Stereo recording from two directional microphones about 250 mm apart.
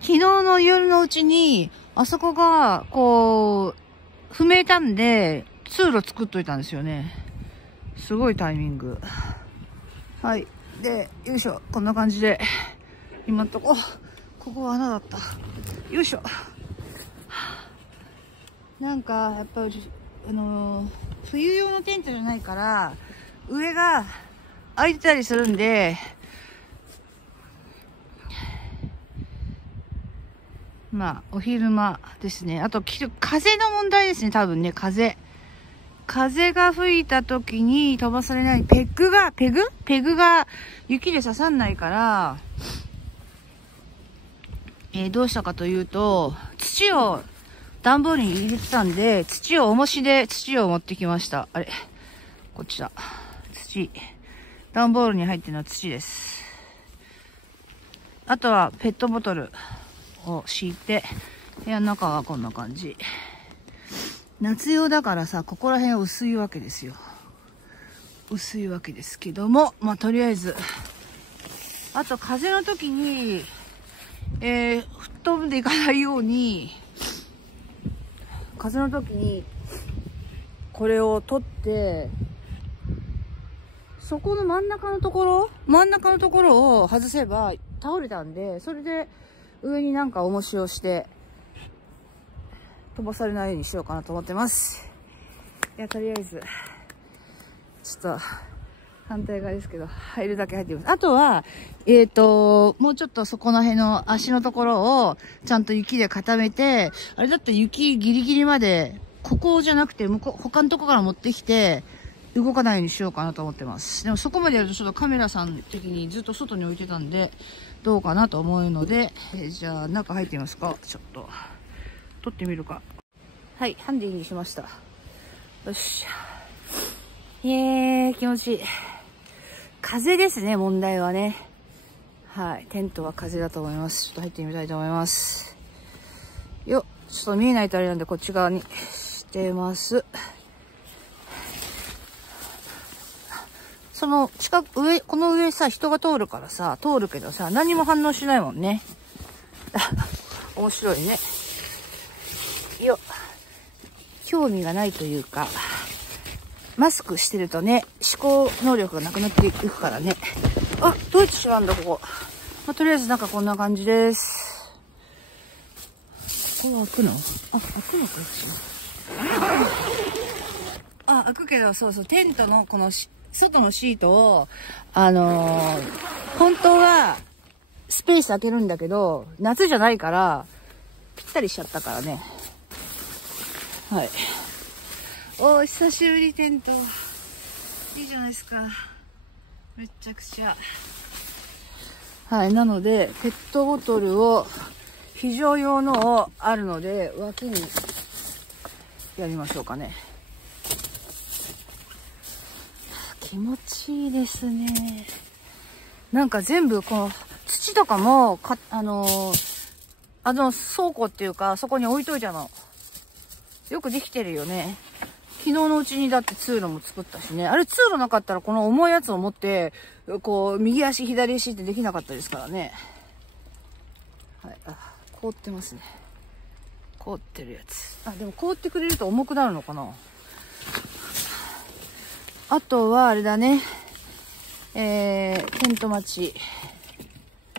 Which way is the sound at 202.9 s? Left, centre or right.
Centre.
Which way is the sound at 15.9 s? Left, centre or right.
Centre.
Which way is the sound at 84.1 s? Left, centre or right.
Centre.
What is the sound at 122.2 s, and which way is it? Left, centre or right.
Speech, centre.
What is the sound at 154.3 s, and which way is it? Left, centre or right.
Speech, centre.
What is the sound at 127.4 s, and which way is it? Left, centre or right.
A woman's voice, centre.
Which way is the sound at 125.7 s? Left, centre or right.
Centre.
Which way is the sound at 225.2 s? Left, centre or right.
Centre.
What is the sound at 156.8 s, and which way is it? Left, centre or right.
Speech, centre.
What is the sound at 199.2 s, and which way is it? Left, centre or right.
Speech, centre.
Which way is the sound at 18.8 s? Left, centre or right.
Centre.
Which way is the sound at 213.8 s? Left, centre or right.
Centre.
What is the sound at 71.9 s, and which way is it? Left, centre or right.
Speech, centre.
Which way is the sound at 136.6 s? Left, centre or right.
Centre.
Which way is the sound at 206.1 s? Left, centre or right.
Centre.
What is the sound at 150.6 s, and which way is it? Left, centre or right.
Speech, centre.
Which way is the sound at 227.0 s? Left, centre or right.
Centre.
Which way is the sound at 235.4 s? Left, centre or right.
Right.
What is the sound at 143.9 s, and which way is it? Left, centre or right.
Speech, centre.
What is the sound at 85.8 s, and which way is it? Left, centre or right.
Speech, left.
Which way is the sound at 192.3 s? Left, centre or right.
Centre.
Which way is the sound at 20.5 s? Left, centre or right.
Left.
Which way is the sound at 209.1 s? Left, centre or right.
Right.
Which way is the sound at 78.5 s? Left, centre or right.
Centre.